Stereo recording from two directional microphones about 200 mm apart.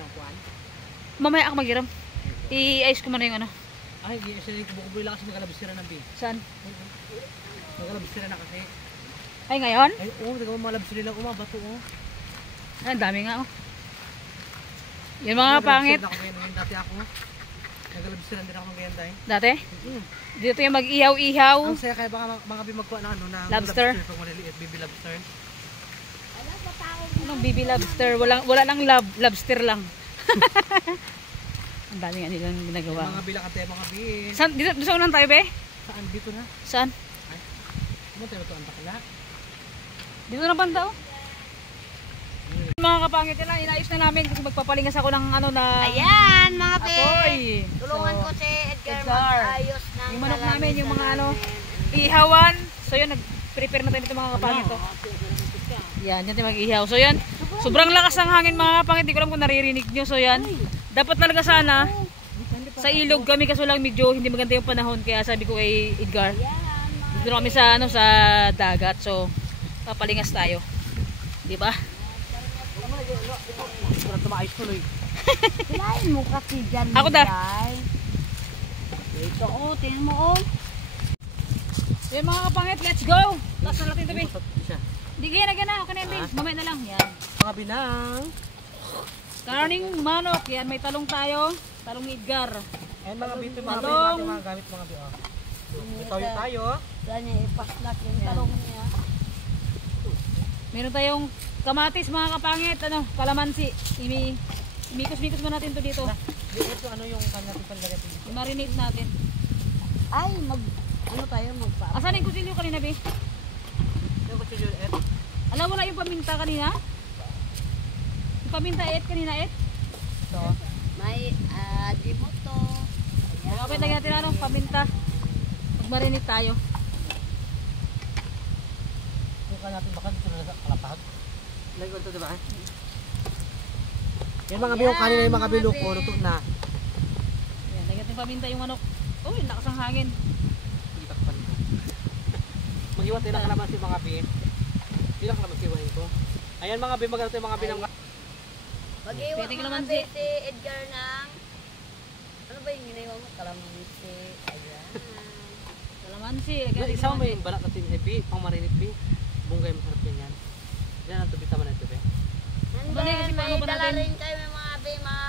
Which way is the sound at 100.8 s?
10° left (ahead or behind).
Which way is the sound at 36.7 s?
5° left (ahead or behind).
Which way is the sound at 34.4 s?
Centre (ahead or behind).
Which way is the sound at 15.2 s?
Centre (ahead or behind).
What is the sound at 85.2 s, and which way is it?
Speech, 10° left (ahead or behind).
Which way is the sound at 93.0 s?
10° right (ahead or behind).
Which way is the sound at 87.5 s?
15° right (ahead or behind).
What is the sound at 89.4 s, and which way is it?
Speech, 5° left (ahead or behind).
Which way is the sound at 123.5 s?
10° left (ahead or behind).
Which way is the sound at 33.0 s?
20° left (ahead or behind).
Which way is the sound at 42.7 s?
Centre (ahead or behind).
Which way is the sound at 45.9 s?
30° right (ahead or behind).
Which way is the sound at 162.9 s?
5° left (ahead or behind).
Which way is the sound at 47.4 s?
15° left (ahead or behind).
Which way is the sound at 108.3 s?
5° left (ahead or behind).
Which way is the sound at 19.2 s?
Centre (ahead or behind).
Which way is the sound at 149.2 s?
5° left (ahead or behind).